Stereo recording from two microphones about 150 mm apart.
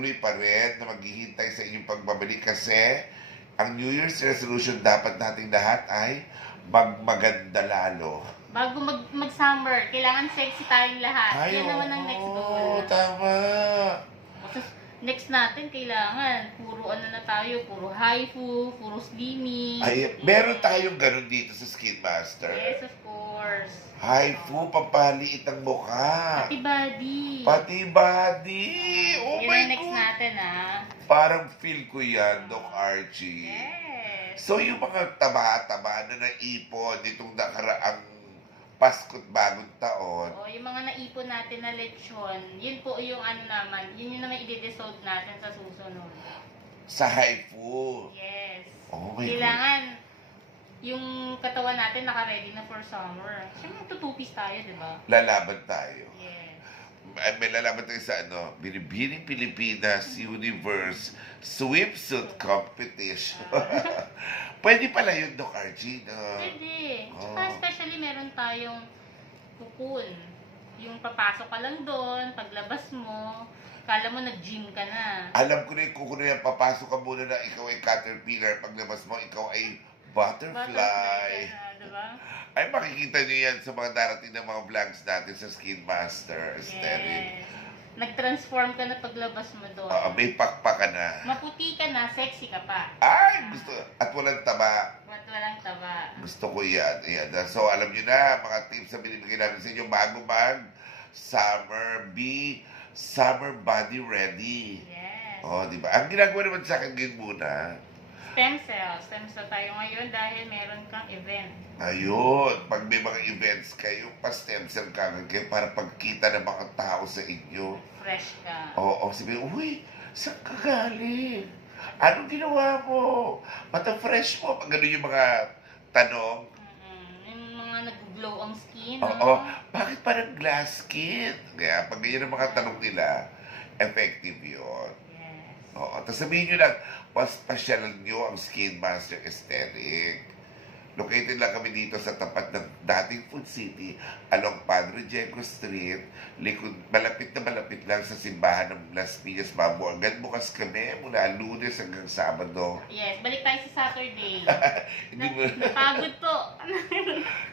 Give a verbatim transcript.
Tuloy pa rin na maghihintay sa inyong pagbabalik kasi ang New Year's resolution dapat nating lahat ay magmaganda lalo. Bago mag, mag-summer, kailangan sexy tayong lahat. Ay, Yan oh, naman ang next goal. Oo, tama. Tapos, next natin, kailangan puro ano na tayo, puro haifu, puro slimming. Ay, meron tayong ganun dito sa Skin Master. Yes, of course. Haifu, pampaliit ang mukha. Pati body. Pati body. Oh Yun my God. Next natin, ah. Parang feel ko yan, Doc Archie. Yes. So, yung mga taba-taba na naipon ditong nakaraang Pasko't bagong taon. Oh, yung mga naipon natin na lechon, yun po yung ano naman, yun yung naman i-dissolve natin sa susunod. Sa haifu? Yes. Oh my Kailangan, God. Yung katawan natin naka-ready na for summer. Siyempre, tutupis tayo, di ba? Lalaban tayo. Yes. May lalaban tayo sa ano, Binibining Pilipinas Universe Swimsuit Competition. Pwede pala yun, Doc Archie. No? Pwede. Oh. Tsaka especially meron tayong cocoon. Yung papasok ka lang doon, paglabas mo, kala mo nag-gym ka na. Alam ko na yung cocoon na yan, papasok ka muna na ikaw ay caterpillar, paglabas mo, ikaw ay butterfly. Butterfly ka na, diba? Ay, makikita niyo yan sa mga darating na mga vlogs natin sa Skin Master Aesthetic. Yes. Nag-transform ka na paglabas mo doon. Oo, uh, may pakpa ka na. Maputi ka na, sexy ka pa. Ay, gusto. At walang taba. At walang taba. Gusto ko yan. yan. So, alam niyo na, mga tips na binibigay namin sa inyo bago mag-summer, be summer body ready. Yes. O, di ba? Ang ginagawa naman sa akin ngayon muna, Stem cells. Stem cell tayo ngayon dahil meron kang event. Ayun. Pag may mga events kayo, pa-stem cell ka kayo para pagkita ng mga tao sa inyo. Fresh ka. Oo. Sabihin, uy, saan ka galing? Anong ginawa mo? Mata fresh mo. Pag gano'n yung mga tanong. Mm-hmm. Yung mga nag-glow ang skin. Oo. Ano? Bakit parang glass skin? Kaya pag ganyan ang mga tanong nila, effective yun. Yes. Oo. Tapos sabihin nyo lang, paspasyalan nyo ang Skin Master Aesthetic. Located lang kami dito sa tapat ng dating Food City, along Padre Diego Street, likod, malapit na malapit lang sa simbahan ng Las Piñas, Mabuangan. Bukas kami mula Lunes hanggang Sabado. Yes, balik tayo sa Saturday. na, mo... Napagod po.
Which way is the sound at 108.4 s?
40° left (ahead or behind).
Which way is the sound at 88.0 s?
20° left (ahead or behind).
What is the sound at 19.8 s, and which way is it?
A man's voice, 20° right (ahead or behind).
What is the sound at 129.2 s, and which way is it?
Speech, 10° right (ahead or behind).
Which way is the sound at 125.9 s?
Centre (ahead or behind).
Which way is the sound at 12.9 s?
35° right (ahead or behind).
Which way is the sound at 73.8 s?
10° left (ahead or behind).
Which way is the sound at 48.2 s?
15° left (ahead or behind).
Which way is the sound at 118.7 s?
20° right (ahead or behind).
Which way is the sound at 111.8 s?
20° right (ahead or behind).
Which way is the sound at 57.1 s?
5° right (ahead or behind).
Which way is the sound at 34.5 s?
25° right (ahead or behind).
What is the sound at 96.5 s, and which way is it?
A man's voice, 20° right (ahead or behind).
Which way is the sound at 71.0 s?
15° left (ahead or behind).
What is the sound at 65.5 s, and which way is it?
A man's voice, 20° right (ahead or behind).